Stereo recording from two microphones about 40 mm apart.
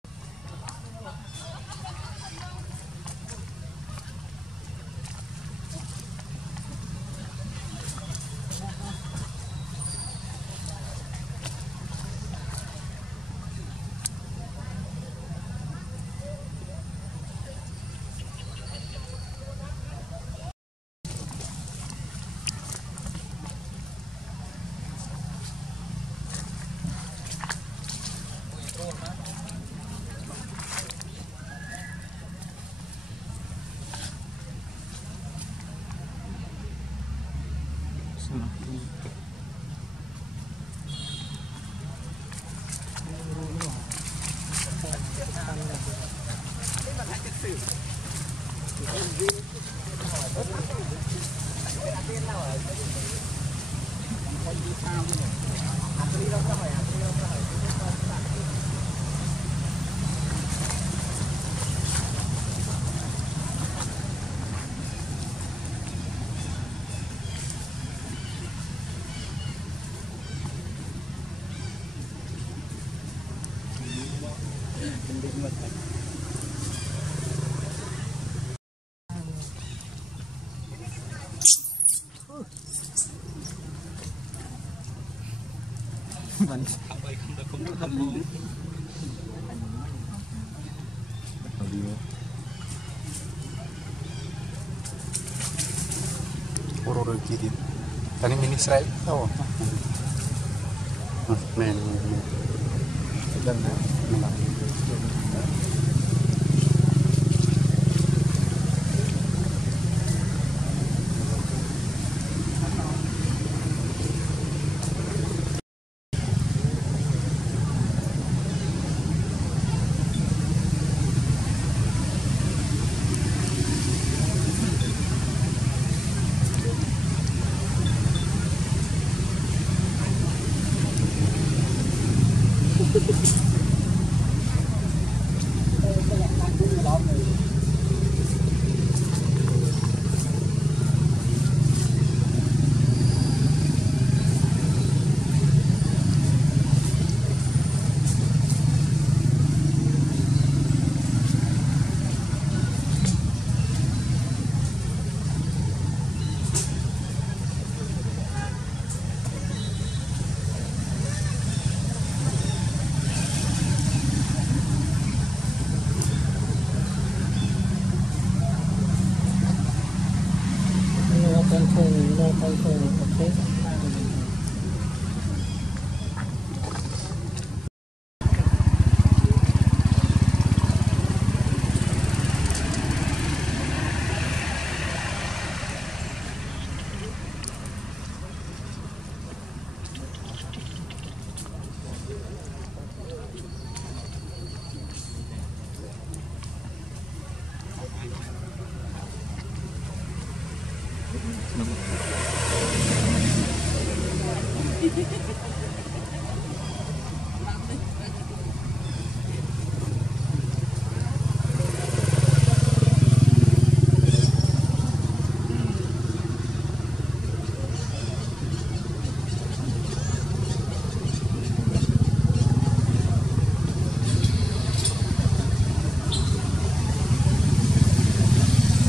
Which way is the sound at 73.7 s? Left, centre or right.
Centre.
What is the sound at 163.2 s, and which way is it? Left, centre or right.
Vehicle, centre.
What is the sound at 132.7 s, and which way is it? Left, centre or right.
Vehicle, centre.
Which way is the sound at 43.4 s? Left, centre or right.
Centre.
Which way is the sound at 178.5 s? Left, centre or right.
Centre.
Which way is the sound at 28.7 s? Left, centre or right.
Centre.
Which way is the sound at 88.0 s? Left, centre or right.
Right.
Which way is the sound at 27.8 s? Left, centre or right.
Centre.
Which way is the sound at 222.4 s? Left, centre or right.
Centre.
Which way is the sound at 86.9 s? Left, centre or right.
Right.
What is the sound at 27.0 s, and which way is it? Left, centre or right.
Dog, centre.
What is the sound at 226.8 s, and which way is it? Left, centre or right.
Vehicle, centre.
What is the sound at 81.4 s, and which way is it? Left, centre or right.
Rodents, centre.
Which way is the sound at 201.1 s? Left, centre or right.
Centre.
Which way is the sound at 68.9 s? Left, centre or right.
Centre.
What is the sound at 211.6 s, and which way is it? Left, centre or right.
Vehicle, centre.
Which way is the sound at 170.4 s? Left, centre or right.
Centre.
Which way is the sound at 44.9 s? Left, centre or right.
Centre.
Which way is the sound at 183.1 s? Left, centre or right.
Centre.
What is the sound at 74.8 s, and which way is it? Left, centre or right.
Vehicle, centre.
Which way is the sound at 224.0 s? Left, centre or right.
Centre.